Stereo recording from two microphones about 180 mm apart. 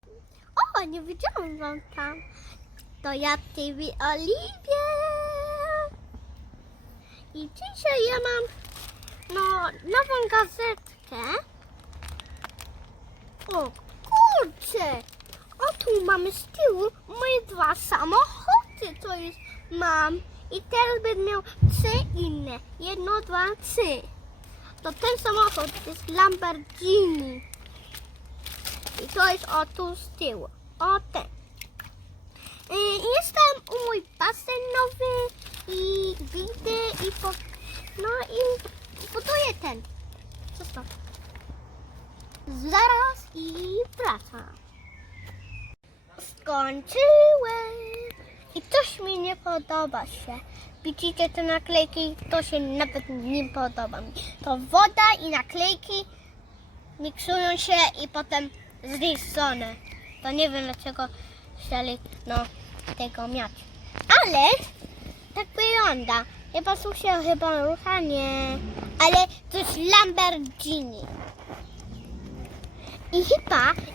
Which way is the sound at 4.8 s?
Centre (ahead or behind).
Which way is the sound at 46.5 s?
Centre (ahead or behind).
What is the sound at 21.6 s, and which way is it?
Speech, 10° right (ahead or behind).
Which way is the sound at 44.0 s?
10° right (ahead or behind).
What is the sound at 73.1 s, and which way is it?
Speech, 10° left (ahead or behind).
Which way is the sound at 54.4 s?
10° left (ahead or behind).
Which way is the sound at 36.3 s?
10° right (ahead or behind).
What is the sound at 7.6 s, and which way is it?
Speech, centre (ahead or behind).